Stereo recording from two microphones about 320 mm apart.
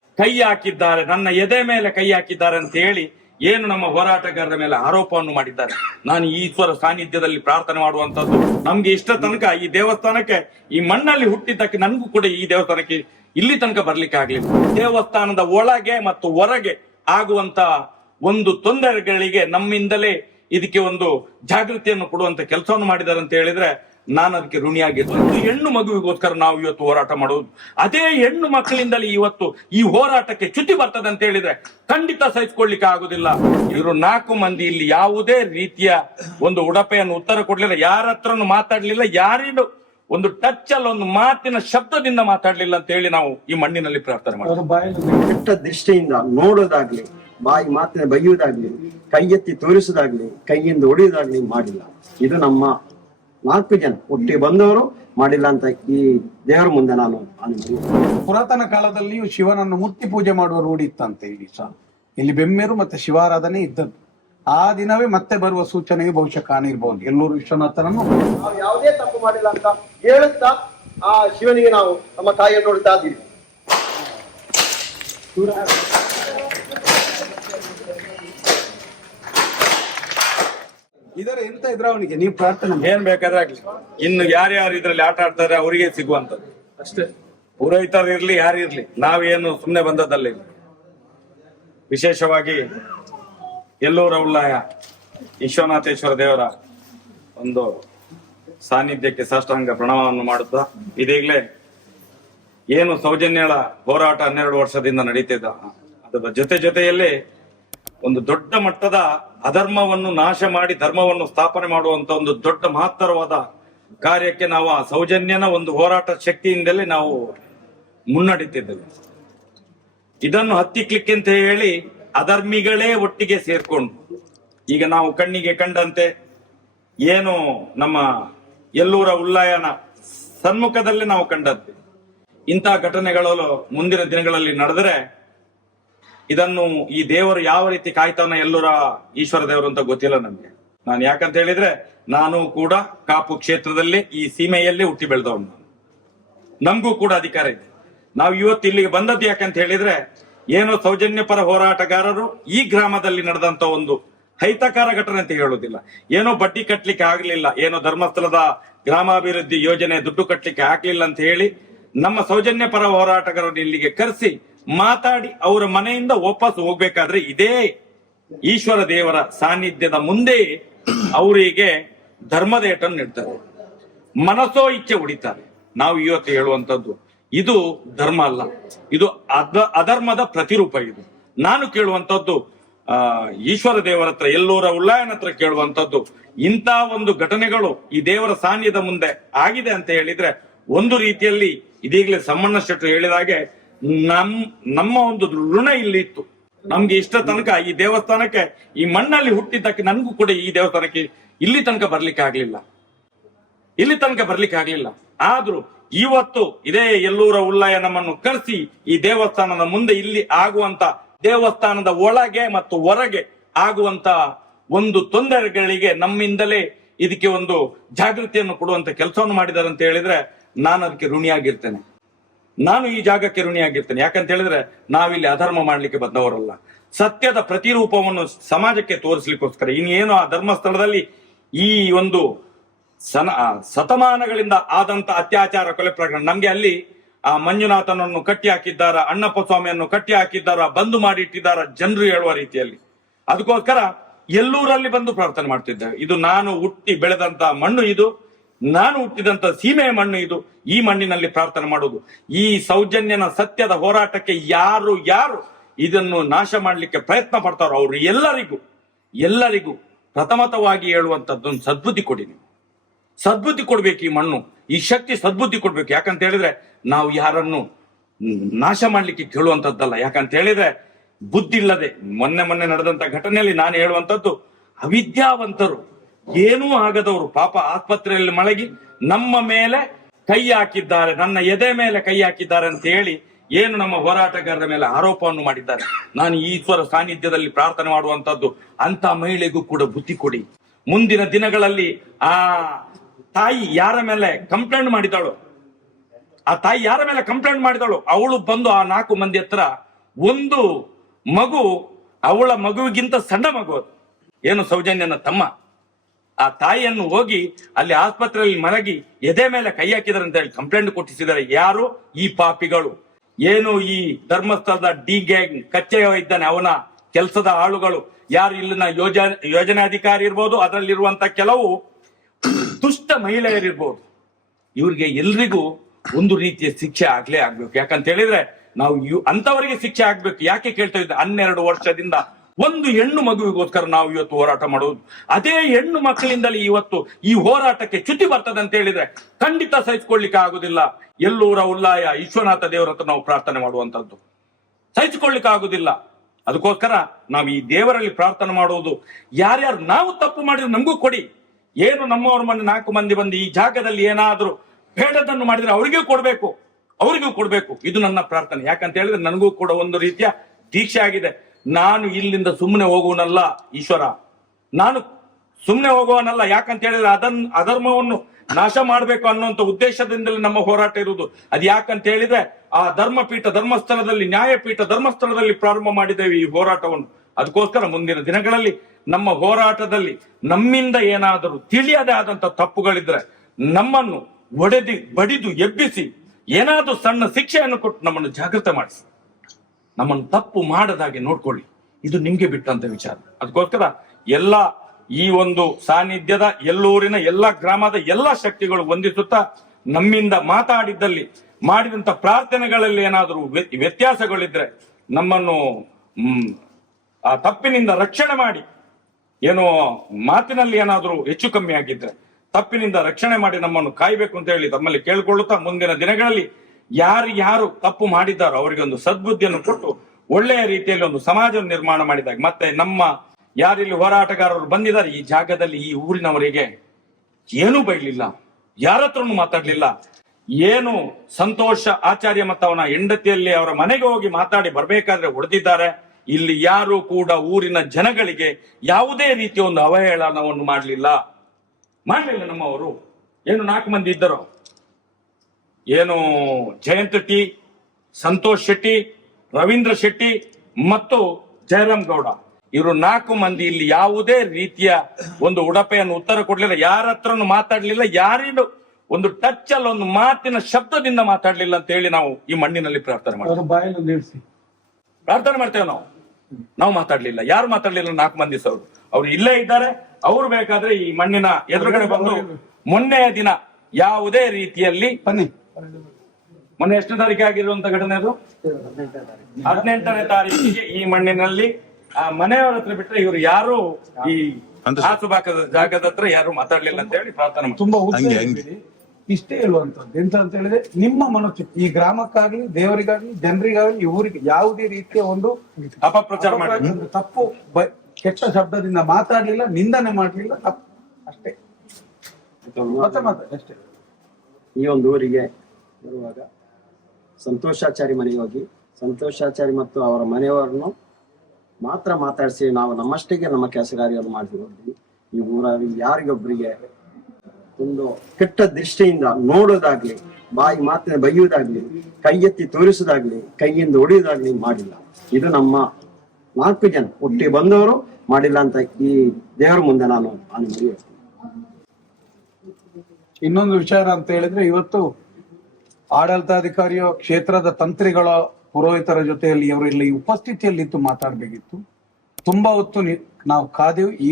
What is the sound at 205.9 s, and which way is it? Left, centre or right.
A man's voice, centre.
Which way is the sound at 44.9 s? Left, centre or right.
Centre.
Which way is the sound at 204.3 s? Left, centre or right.
Centre.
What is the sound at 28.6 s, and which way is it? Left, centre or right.
A man's voice, centre.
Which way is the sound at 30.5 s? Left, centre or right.
Centre.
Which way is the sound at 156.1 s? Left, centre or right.
Centre.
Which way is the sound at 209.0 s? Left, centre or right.
Centre.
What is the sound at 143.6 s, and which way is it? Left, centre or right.
A man's voice, centre.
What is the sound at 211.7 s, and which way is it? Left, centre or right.
A man's voice, centre.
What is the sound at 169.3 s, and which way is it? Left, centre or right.
Speech, centre.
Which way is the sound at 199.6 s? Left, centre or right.
Centre.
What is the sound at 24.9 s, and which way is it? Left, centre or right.
A man's voice, centre.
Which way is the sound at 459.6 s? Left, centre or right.
Centre.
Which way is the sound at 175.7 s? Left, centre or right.
Centre.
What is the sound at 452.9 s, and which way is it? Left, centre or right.
A man's voice, centre.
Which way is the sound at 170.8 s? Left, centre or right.
Centre.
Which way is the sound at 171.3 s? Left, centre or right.
Centre.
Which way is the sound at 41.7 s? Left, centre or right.
Centre.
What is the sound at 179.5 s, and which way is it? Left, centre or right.
Speech, centre.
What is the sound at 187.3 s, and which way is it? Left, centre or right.
Speech, centre.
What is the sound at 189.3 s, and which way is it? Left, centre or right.
A man's voice, centre.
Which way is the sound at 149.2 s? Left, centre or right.
Centre.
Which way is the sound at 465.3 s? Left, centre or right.
Centre.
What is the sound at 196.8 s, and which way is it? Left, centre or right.
A man's voice, centre.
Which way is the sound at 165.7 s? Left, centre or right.
Centre.